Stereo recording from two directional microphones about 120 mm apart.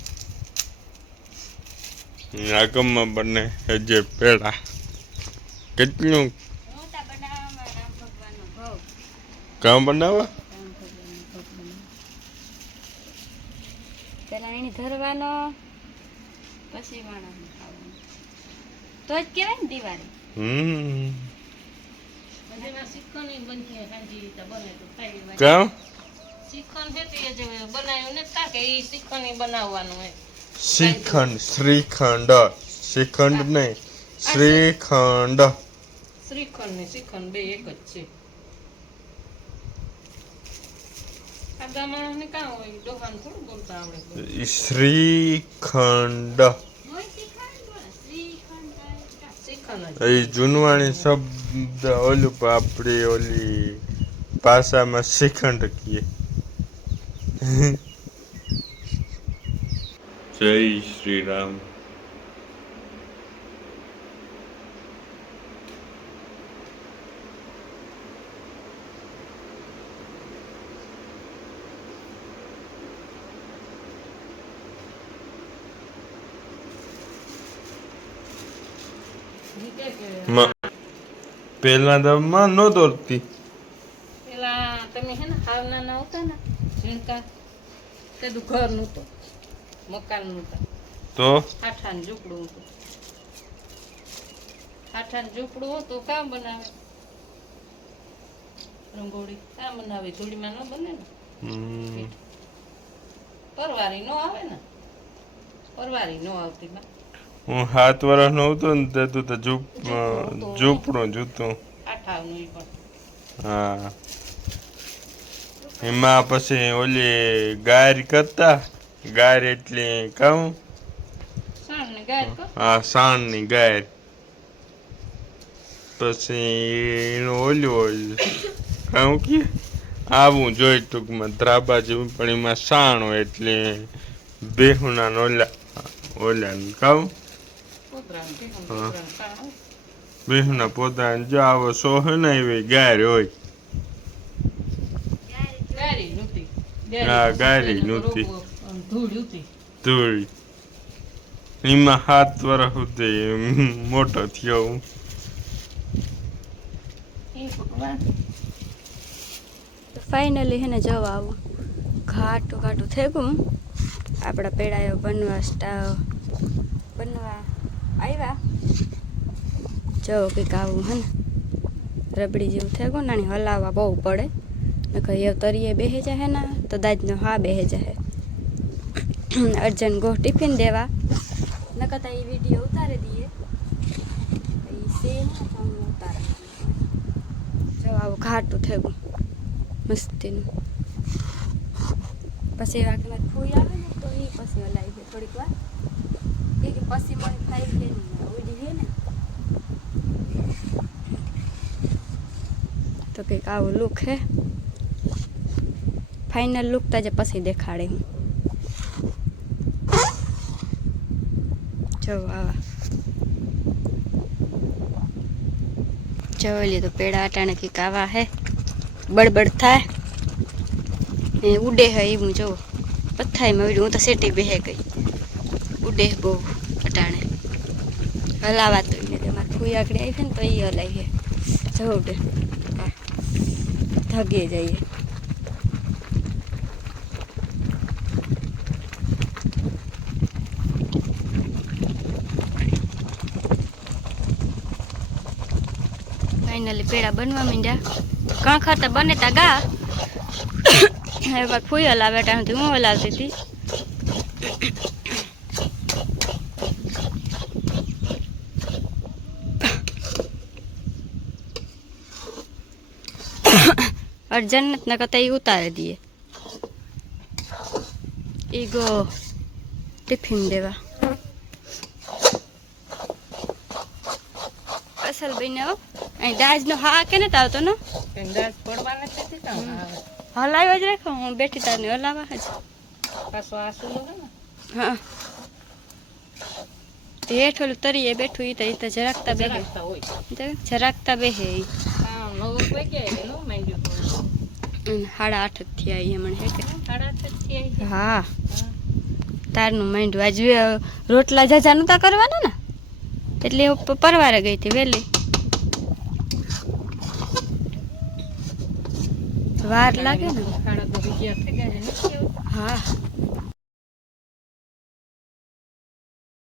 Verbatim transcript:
આગમમાં બને જે પેડા કેટલું કામ બનાવવા પેલા એની ધરવાનો પછી માણસ ખાવાનું તો જ કહેવાય ને દિવાળી. હમ કામ શ્રીખંડ શ્રીખંડ શ્રીખંડ નહીં શ્રીખંડ શ્રીખંડ ને શ્રીખંડ બે એક જ છે. શ્રીખંડ એ જૂનવાણી શબ્દ ઓલું આપણે ઓલી ભાષામાં શ્રીખંડ કહીએ. જય શ્રી રામ. પેલા દમમાં નો દોરતી પેલા તમે હે ને હાવના ના આવતા ને ઝીણકા તે દુ ઘર નું તો મકાન નું તો આઠાન ઝૂંપડું હતું. આઠાન ઝૂંપડું તો કામ બનાવે રંગોળી કામ બનાવે ધૂળીમાં ન બને ને પરવારી નો આવે ને પરવારી નો આવતી. હું સાત વર્ષ નો હતો ને તે તું તો ઝૂંપડું જૂતું હા એમાં પછી ઓલી ગાય કરતા ગાય એટલે કહું હા સાણ ની ગાય પછી એનું ઓલું ઓલું કહું કે આવું જોઈ ટૂંકમાં ધ્રાબા જેવું પણ એમાં સાણ હોય એટલે બેહુના ઓલા ઓલા કહું બેહુના પોતાને જો આવો સોહ ને એવી ગાય હોય. હા ગાયરી નહોતી ધૂળ એમાં હાથ વર્ષ સુધી મોટો થયો હું. ફાઇનલી હે ને જવા આવું ઘાટું ઘાટું થઈ ગયું. આપણા પેડાયો બનવા સ્ટાવ બનવા આવ્યા. જો કંઈક આવું હે ને રબડી જેવું થઈ ગયું. નાની હલાવવા બહુ પડે ને કહીએ તરીએ બેસી જાય ને તો દાજનો હા બેસી જાય. અર્જન ગો ટિફિન દેવા ન કરતા એ વિડીયો ઉતારી દઈએ. એ સેમ ઉતારે જો આવું ઘાટું થઈ ગયું મસ્તીનું. પછી એવા કે ફૂઈ આવે ને તો એ પછી હલાવી દે થોડીક વાર. એ કે પછી મને ખાઈ કે ઉડી છે ને તો કંઈક આવું લુક હે. ફાઇનલ લુક તો જે પછી દેખાડે હું. જો આવા જોઈ લે તો પેડા અટાણે કંઈક આવા હે બળબડ થાય એ ઉડે હે એવું જો પથ્થાઈમાં હું તો સેટી બેહે ગઈ. ઉડે બહુ અટાણે હલાવાતું ને મારે ફૂઈ આગળ આવી છે ને તો એ હલાવીએ જો ઉડે ધગીએ જઈએ. ફાઇનલી પેડા બનવા માંડ્યા. કાં ખાતા બને તા ગા એবার ફૂઈ હલાવે ટાઈમથી હું હલાવતી હતી. અર્જન ન કરતા એ ઉતારી દઈએ. એ ગો ટિફિન દેવા અસલ બનાવો. અહીં દાજનો હા કે ને આવતો ને દાજ પડવા નથી હલાવ્યા જ રાખો. હું બેઠી તારને હલાવા જ પાછો આસુલો હે ને હા હેઠ ઓલું તરીએ બેઠું ઈ તો ઈ તો જરાકતા બેહે જરાકતા બેહે ઈ હા નવ કોઈ કે નો માંડ્યો સાડા આઠ જ થયા ઈ મને હે કે સાડા આઠ જ થયા હા તારનું માંડ્યું. આજ રોટલા જાજા નતા કરવાના ને એટલે પરવારે ગઈ હતી વહેલી. વાર લાગે ને હા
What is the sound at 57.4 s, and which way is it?
Speech, 30° left (ahead or behind).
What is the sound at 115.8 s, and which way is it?
A man's voice, centre (ahead or behind).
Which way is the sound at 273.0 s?
20° left (ahead or behind).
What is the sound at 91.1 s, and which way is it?
Speech, 5° left (ahead or behind).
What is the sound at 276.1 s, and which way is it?
Speech, 25° left (ahead or behind).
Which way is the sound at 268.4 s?
Centre (ahead or behind).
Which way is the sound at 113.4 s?
5° right (ahead or behind).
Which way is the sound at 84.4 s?
Centre (ahead or behind).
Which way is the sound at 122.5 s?
5° left (ahead or behind).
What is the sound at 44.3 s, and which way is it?
Speech, 20° left (ahead or behind).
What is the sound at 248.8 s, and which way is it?
Speech, 5° left (ahead or behind).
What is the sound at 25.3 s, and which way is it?
Speech, 5° left (ahead or behind).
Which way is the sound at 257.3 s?
5° left (ahead or behind).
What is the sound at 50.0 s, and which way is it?
Speech, 30° left (ahead or behind).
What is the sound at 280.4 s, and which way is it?
Speech, 15° left (ahead or behind).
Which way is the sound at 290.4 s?
10° left (ahead or behind).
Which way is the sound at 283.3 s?
75° left (ahead or behind).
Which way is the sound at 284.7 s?
5° left (ahead or behind).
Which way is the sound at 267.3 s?
20° left (ahead or behind).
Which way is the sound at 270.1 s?
20° left (ahead or behind).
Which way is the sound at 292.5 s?
15° left (ahead or behind).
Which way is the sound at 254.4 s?
5° left (ahead or behind).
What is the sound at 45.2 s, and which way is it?
Speech, 25° left (ahead or behind).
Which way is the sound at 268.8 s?
5° left (ahead or behind).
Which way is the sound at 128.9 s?
15° left (ahead or behind).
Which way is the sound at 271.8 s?
10° left (ahead or behind).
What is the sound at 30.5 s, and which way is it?
Speech, 25° left (ahead or behind).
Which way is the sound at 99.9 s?
55° left (ahead or behind).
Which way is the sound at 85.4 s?
25° left (ahead or behind).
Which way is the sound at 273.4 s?
35° left (ahead or behind).